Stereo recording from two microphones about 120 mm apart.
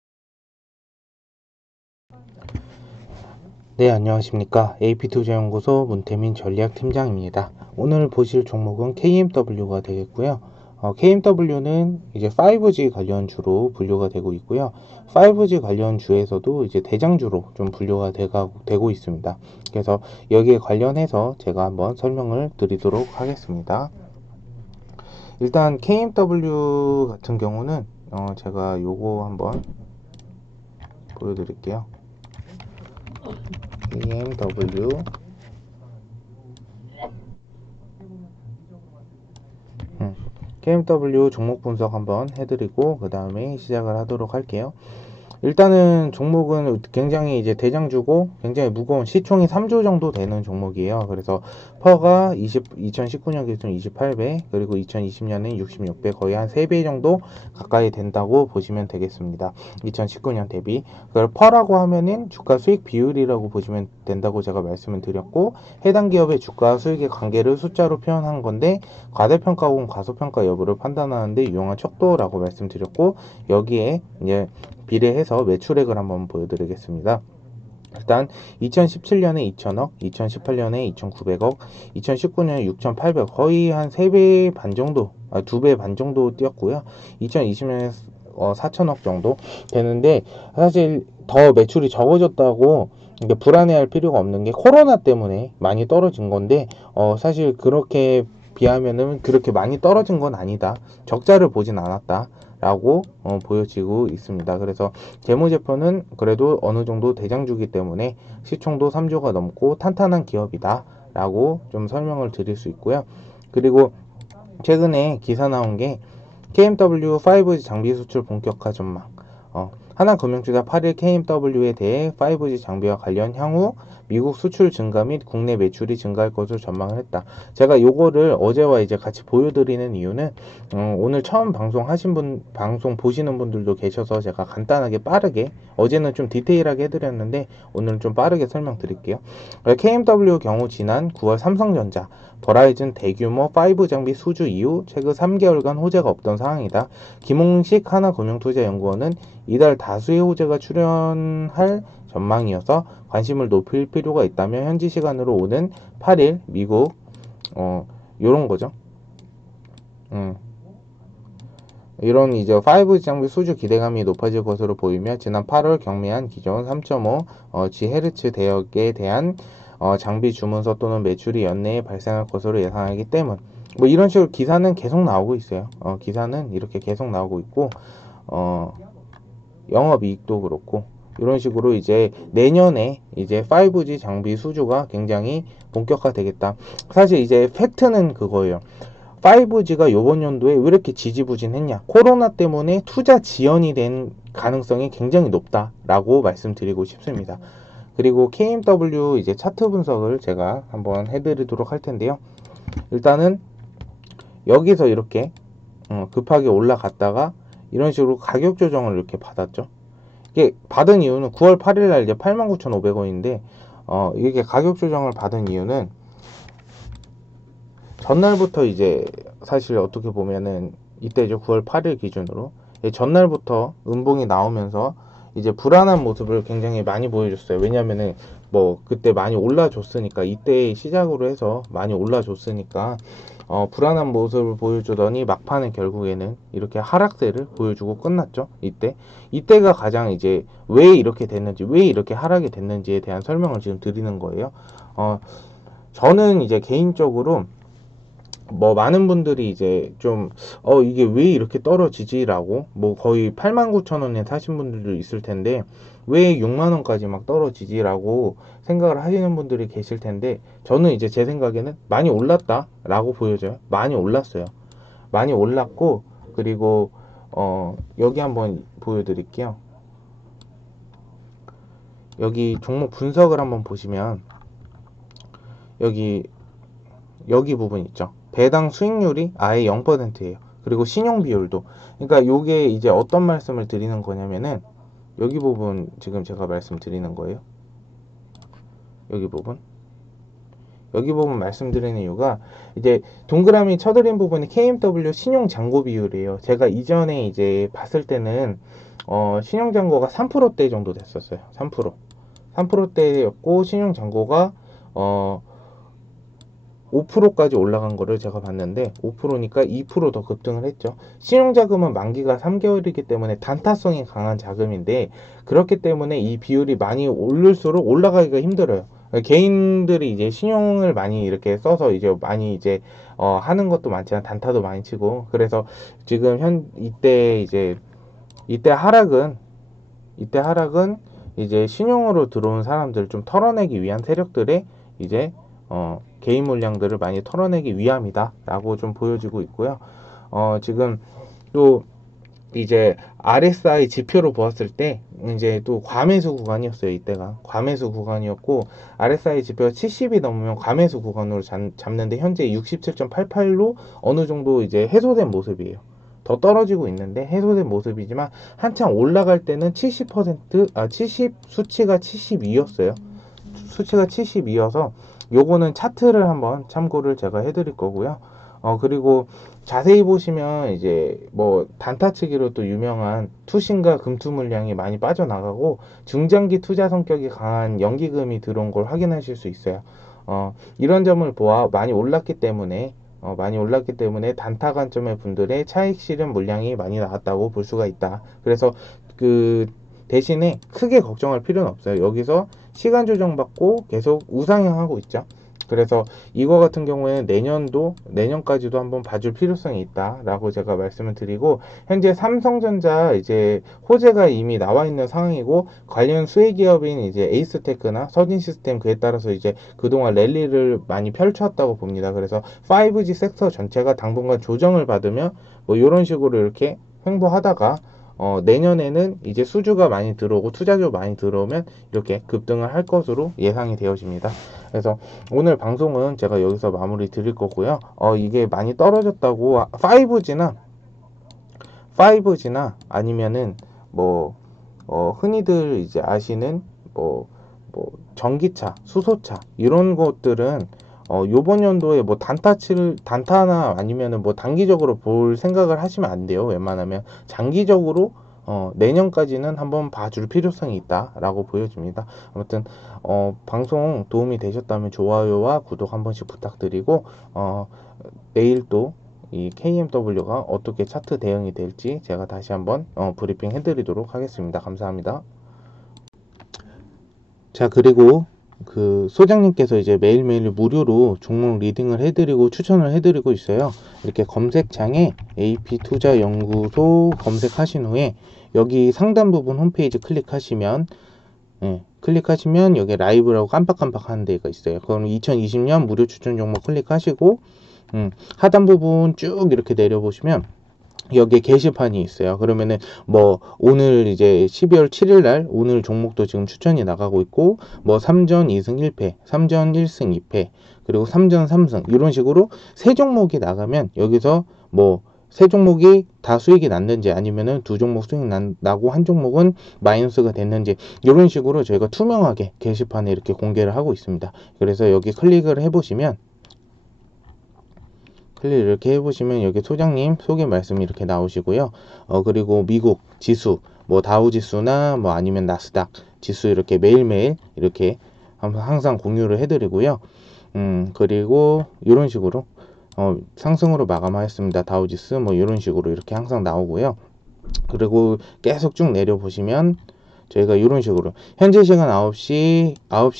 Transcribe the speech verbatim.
네, 안녕하십니까. 에이피투자연구소 문태민 전략팀장입니다. 오늘 보실 종목은 케이엠더블유가 되겠고요. 어, 케이엠더블유는 이제 파이브지 관련주로 분류가 되고 있고요. 파이브지 관련주에서도 이제 대장주로 좀 분류가 되가, 되고 있습니다. 그래서 여기에 관련해서 제가 한번 설명을 드리도록 하겠습니다. 일단 케이엠더블유 같은 경우는 어, 제가 요거 한번 보여드릴게요. 케이엠더블유 음, 케이엠더블유 종목 분석 한번 해드리고 그 다음에 시작을 하도록 할게요. 일단은 종목은 굉장히 이제 대장주고 굉장히 무거운 시총이 삼조 정도 되는 종목이에요. 그래서 퍼가 이천십구 년 기준 이십팔 배, 그리고 이천이십 년엔 육십육 배, 거의 한 세 배 정도 가까이 된다고 보시면 되겠습니다. 이천십구 년 대비. 그걸 퍼라고 하면은 주가 수익 비율이라고 보시면 된다고 제가 말씀을 드렸고, 해당 기업의 주가 수익의 관계를 숫자로 표현한 건데, 과대평가 혹은 과소평가 여부를 판단하는데 유용한 척도라고 말씀드렸고, 여기에 이제 비례해서 매출액을 한번 보여드리겠습니다. 일단 이천십칠 년에 이천억, 이천십팔 년에 이천구백억, 이천십구 년에 육천팔백억, 거의 한 세 배 반 정도, 아, 두 배 반 정도 뛰었고요. 이천이십 년에 어, 사천억 정도 되는데, 사실 더 매출이 적어졌다고 이게 불안해할 필요가 없는 게 코로나 때문에 많이 떨어진 건데, 어, 사실 그렇게 비하면은 그렇게 많이 떨어진 건 아니다. 적자를 보진 않았다. 라고 어, 보여지고 있습니다. 그래서 재무제표는 그래도 어느 정도 대장주기 때문에 시총도 삼조가 넘고 탄탄한 기업이다 라고 좀 설명을 드릴 수 있고요. 그리고 최근에 기사 나온 게 케이엠더블유 파이브지 장비 수출 본격화 전망, 어, 하나금융투자 팔 일 케이엠더블유에 대해 파이브지 장비와 관련 향후 미국 수출 증가 및 국내 매출이 증가할 것으로 전망을 했다. 제가 요거를 어제와 이제 같이 보여드리는 이유는 어, 오늘 처음 방송 하신 분, 방송 보시는 분들도 계셔서 제가 간단하게 빠르게, 어제는 좀 디테일하게 해드렸는데 오늘은 좀 빠르게 설명드릴게요. 케이엠더블유 경우 지난 구월 삼성전자, 버라이즌 대규모 파이브 장비 수주 이후 최근 삼 개월간 호재가 없던 상황이다. 김홍식 하나금융투자연구원은 이달 다수의 호재가 출현할 전망이어서 관심을 높일 필요가 있다며 현지 시간으로 오는 팔 일 미국 어 요런 거죠. 음. 이런 이제 파이브지 장비 수주 기대감이 높아질 것으로 보이며 지난 팔월 경매한 기존 삼 점 오 어, 지헤르츠 대역에 대한 어, 장비 주문서 또는 매출이 연내에 발생할 것으로 예상하기 때문, 뭐 이런 식으로 기사는 계속 나오고 있어요. 어, 기사는 이렇게 계속 나오고 있고, 어, 영업이익도 그렇고 이런 식으로 이제 내년에 이제 파이브지 장비 수주가 굉장히 본격화 되겠다. 사실 이제 팩트는 그거예요. 파이브지가 요번 연도에 왜 이렇게 지지부진했냐, 코로나 때문에 투자 지연이 된 가능성이 굉장히 높다라고 말씀드리고 싶습니다. 그리고 케이엠더블유 이제 차트 분석을 제가 한번 해드리도록 할 텐데요. 일단은 여기서 이렇게 어, 급하게 올라갔다가 이런 식으로 가격 조정을 이렇게 받았죠. 이게 받은 이유는 구월 팔일 날 이제 팔만 구천오백 원인데 어, 이렇게 가격 조정을 받은 이유는 전날부터 이제 사실 어떻게 보면은 이때죠. 구월 팔일 기준으로 전날부터 음봉이 나오면서 이제 불안한 모습을 굉장히 많이 보여줬어요. 왜냐면은 뭐 그때 많이 올라줬으니까, 이때 시작으로 해서 많이 올라줬으니까 어, 불안한 모습을 보여주더니 막판에 결국에는 이렇게 하락세를 보여주고 끝났죠. 이때 이때가 가장 이제 왜 이렇게 됐는지, 왜 이렇게 하락이 됐는지에 대한 설명을 지금 드리는 거예요. 어, 저는 이제 개인적으로 뭐 많은 분들이 이제 좀 어 이게 왜 이렇게 떨어지지 라고, 뭐 거의 팔만 구천 원에 사신 분들도 있을 텐데 왜 육만 원까지 막 떨어지지 라고 생각을 하시는 분들이 계실 텐데, 저는 이제 제 생각에는 많이 올랐다 라고 보여져요. 많이 올랐어요. 많이 올랐고, 그리고 어 여기 한번 보여드릴게요. 여기 종목 분석을 한번 보시면 여기 여기 부분 있죠. 배당 수익률이 아예 영 퍼센트예요. 그리고 신용 비율도, 그러니까 요게 이제 어떤 말씀을 드리는 거냐면은 여기 부분 지금 제가 말씀드리는 거예요. 여기 부분 여기 부분 말씀드리는 이유가 이제 동그라미 쳐드린 부분이 케이엠더블유 신용잔고 비율이에요. 제가 이전에 이제 봤을 때는 어, 신용잔고가 삼 퍼센트대 정도 됐었어요. 삼 퍼센트. 삼 퍼센트대였고 신용잔고가 어, 오 퍼센트까지 올라간 거를 제가 봤는데 오 퍼센트니까 이 퍼센트 더 급등을 했죠. 신용자금은 만기가 삼 개월이기 때문에 단타성이 강한 자금인데 그렇기 때문에 이 비율이 많이 오를수록 올라가기가 힘들어요. 개인들이 이제 신용을 많이 이렇게 써서 이제 많이 이제 어 하는 것도 많지만 단타도 많이 치고, 그래서 지금 현 이때 이제 이때 하락은 이때 하락은 이제 신용으로 들어온 사람들을 좀 털어내기 위한 세력들의 이제 어 개인 물량들을 많이 털어내기 위함이다 라고 좀 보여지고 있고요. 어 지금 또 이제 알에스아이 지표로 보았을 때 이제 또 과매수 구간이었어요. 이때가 과매수 구간이었고 알에스아이 지표가 칠십이 넘으면 과매수 구간으로 잡, 잡는데 현재 육십칠 점 팔팔로 어느 정도 이제 해소된 모습이에요. 더 떨어지고 있는데 해소된 모습이지만 한창 올라갈 때는 칠십 퍼센트 아 칠십 수치가 칠십이였어요. 수치가 칠십이여서 요거는 차트를 한번 참고를 제가 해드릴 거고요. 어 그리고 자세히 보시면 이제 뭐 단타치기로 또 유명한 투신과 금투 물량이 많이 빠져나가고 중장기 투자 성격이 강한 연기금이 들어온 걸 확인하실 수 있어요. 어 이런 점을 보아 많이 올랐기 때문에 어 많이 올랐기 때문에 단타 관점의 분들의 차익 실현 물량이 많이 나왔다고 볼 수가 있다. 그래서 그 대신에 크게 걱정할 필요는 없어요. 여기서 시간 조정 받고 계속 우상향하고 있죠. 그래서 이거 같은 경우에는 내년도 내년까지도 한번 봐줄 필요성이 있다 라고 제가 말씀을 드리고, 현재 삼성전자 이제 호재가 이미 나와 있는 상황이고 관련 수혜 기업인 이제 에이스테크나 서진시스템 그에 따라서 이제 그동안 랠리를 많이 펼쳤다고 봅니다. 그래서 파이브지 섹터 전체가 당분간 조정을 받으며 뭐 이런 식으로 이렇게 횡보하다가 어, 내년에는 이제 수주가 많이 들어오고 투자주 많이 들어오면 이렇게 급등을 할 것으로 예상이 되어집니다. 그래서 오늘 방송은 제가 여기서 마무리 드릴 거고요. 어, 이게 많이 떨어졌다고 파이브지나 파이브지나 아니면은 뭐 어, 흔히들 이제 아시는 뭐, 뭐 전기차, 수소차 이런 것들은 어, 요번 연도에 뭐 단타칠, 단타나 아니면은 뭐 단기적으로 볼 생각을 하시면 안 돼요. 웬만하면 장기적으로 어, 내년까지는 한번 봐줄 필요성이 있다 라고 보여집니다. 아무튼 어, 방송 도움이 되셨다면 좋아요와 구독 한 번씩 부탁드리고 어, 내일 또 이 케이엠더블유가 어떻게 차트 대응이 될지 제가 다시 한번 어, 브리핑 해드리도록 하겠습니다. 감사합니다. 자, 그리고 그 소장님께서 이제 매일매일 무료로 종목 리딩을 해드리고 추천을 해드리고 있어요. 이렇게 검색창에 에이피투자연구소 검색하신 후에 여기 상단 부분 홈페이지 클릭하시면 예, 클릭하시면 여기 라이브라고 깜빡깜빡 하는 데가 있어요. 그럼 이천이십 년 무료 추천 종목 클릭하시고 음, 하단 부분 쭉 이렇게 내려보시면 여기에 게시판이 있어요. 그러면은 뭐 오늘 이제 십이월 칠일 날 오늘 종목도 지금 추천이 나가고 있고 뭐 삼전 이승 일패, 삼전 일승 이패, 그리고 삼전 삼승 이런 식으로 세 종목이 나가면 여기서 뭐 세 종목이 다 수익이 났는지 아니면은 두 종목 수익 난, 나고 한 종목은 마이너스가 됐는지 이런 식으로 저희가 투명하게 게시판에 이렇게 공개를 하고 있습니다. 그래서 여기 클릭을 해보시면 클릭 이렇게 해보시면 여기 소장님 소개 말씀이 이렇게 나오시고요. 어 그리고 미국 지수 뭐 다우지수나 뭐 아니면 나스닥 지수 이렇게 매일매일 이렇게 항상 공유를 해드리고요. 음 그리고 이런 식으로 어 상승으로 마감하였습니다. 다우지수 뭐 이런 식으로 이렇게 항상 나오고요. 그리고 계속 쭉 내려보시면 저희가 이런 식으로 현재 시간 아홉 시 아홉 시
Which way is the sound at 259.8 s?
25° left (ahead or behind).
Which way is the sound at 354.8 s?
25° right (ahead or behind).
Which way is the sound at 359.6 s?
25° right (ahead or behind).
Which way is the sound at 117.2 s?
25° left (ahead or behind).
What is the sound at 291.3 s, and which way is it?
Speech, 25° left (ahead or behind).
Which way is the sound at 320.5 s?
25° left (ahead or behind).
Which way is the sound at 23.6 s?
25° left (ahead or behind).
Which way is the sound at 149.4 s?
20° left (ahead or behind).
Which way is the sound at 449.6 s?
10° left (ahead or behind).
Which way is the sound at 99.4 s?
20° left (ahead or behind).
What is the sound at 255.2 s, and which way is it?
Speech, 15° left (ahead or behind).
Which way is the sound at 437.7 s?
15° left (ahead or behind).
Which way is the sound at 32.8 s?
30° right (ahead or behind).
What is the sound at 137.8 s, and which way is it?
A man's voice, centre (ahead or behind).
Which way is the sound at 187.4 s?
25° right (ahead or behind).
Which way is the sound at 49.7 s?
25° left (ahead or behind).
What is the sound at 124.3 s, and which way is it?
Speech, 25° right (ahead or behind).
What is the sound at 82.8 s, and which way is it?
Speech, 15° left (ahead or behind).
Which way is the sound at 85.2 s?
15° left (ahead or behind).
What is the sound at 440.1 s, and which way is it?
Speech, 15° left (ahead or behind).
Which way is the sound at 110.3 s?
15° left (ahead or behind).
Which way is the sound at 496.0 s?
Centre (ahead or behind).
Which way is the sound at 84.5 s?
15° left (ahead or behind).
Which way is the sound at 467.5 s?
Centre (ahead or behind).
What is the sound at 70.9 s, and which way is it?
Speech, 20° left (ahead or behind).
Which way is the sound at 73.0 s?
20° left (ahead or behind).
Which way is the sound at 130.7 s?
10° left (ahead or behind).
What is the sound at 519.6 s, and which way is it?
Speech, centre (ahead or behind).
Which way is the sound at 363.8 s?
35° left (ahead or behind).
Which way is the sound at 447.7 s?
Centre (ahead or behind).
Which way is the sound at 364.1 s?
25° left (ahead or behind).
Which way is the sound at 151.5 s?
20° left (ahead or behind).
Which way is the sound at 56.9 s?
10° left (ahead or behind).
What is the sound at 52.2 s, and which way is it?
Speech, 25° right (ahead or behind).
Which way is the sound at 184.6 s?
15° left (ahead or behind).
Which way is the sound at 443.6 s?
10° left (ahead or behind).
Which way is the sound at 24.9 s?
25° left (ahead or behind).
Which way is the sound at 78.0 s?
15° left (ahead or behind).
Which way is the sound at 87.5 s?
25° right (ahead or behind).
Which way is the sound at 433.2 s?
15° left (ahead or behind).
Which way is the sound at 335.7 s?
15° left (ahead or behind).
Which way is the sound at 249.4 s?
15° left (ahead or behind).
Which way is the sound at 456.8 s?
10° left (ahead or behind).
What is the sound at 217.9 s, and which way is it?
Speech, 25° left (ahead or behind).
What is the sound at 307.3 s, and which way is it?
A man's voice, 20° left (ahead or behind).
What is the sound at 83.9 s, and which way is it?
Speech, 25° right (ahead or behind).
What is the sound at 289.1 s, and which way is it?
Speech, 20° left (ahead or behind).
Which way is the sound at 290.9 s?
15° left (ahead or behind).